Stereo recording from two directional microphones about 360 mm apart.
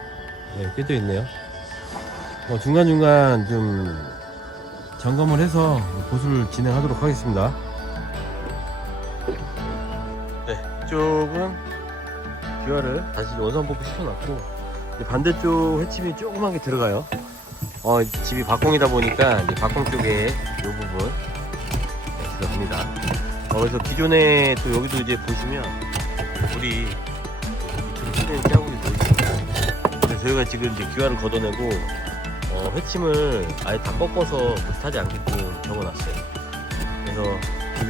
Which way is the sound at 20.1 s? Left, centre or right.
Centre.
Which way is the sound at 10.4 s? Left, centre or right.
Centre.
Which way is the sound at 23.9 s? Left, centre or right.
Centre.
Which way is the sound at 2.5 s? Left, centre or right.
Centre.